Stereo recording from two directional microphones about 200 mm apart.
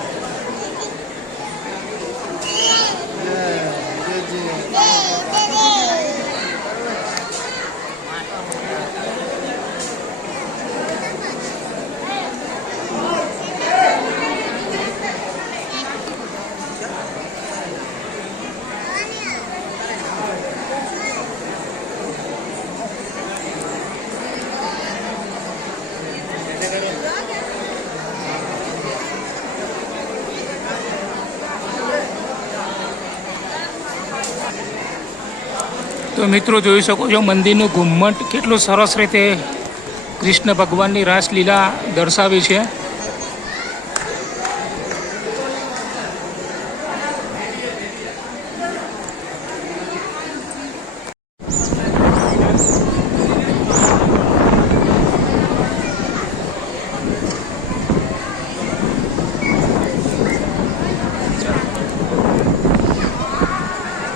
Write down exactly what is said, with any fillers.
તો મિત્રો જોઈ શકો છો મંદિરનું ઘુમ્મટ કેટલું સરસ રીતે કૃષ્ણ ભગવાનની રાસલીલા દર્શાવી છે.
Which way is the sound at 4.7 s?
45° right (ahead or behind).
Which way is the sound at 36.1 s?
Centre (ahead or behind).